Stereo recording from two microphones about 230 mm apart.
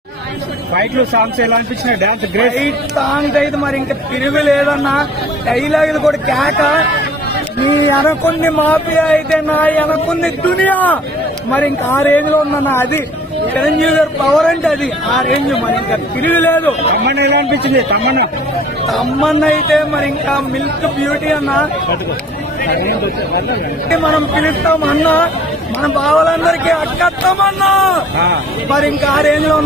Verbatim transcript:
ఫైట్లు సాంగ్స్ ఎలా అనిపించినాయి? Dance great songs అయితే మరి ఇంకా తిరుగు లేదన్నా. డైలాగులు కూడా కేక. నీ వెనకుంది మాఫియా అయితే నా వెనకుంది దునియా. మరి ఇంకా ఆ రేంజ్ లో ఉందన్న. అది చిరంజీవి గారు పవర్ అంటే అది ఆ రేంజ్. మరి ఇంకా తిరుగు లేదు. తమ్మన్న ఎలా అనిపించింది? తమ్మన్న తమ్మన్న అయితే మరి ఇంకా మిల్క్ బ్యూటీ అన్న. మనం పిలుస్తాం అన్న, మన బావలందరికీ అక్కత్తమన్నా. మరి ఇంకా ఆ రేంజ్ లో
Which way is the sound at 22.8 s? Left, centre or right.
Left.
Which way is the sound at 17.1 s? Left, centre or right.
Right.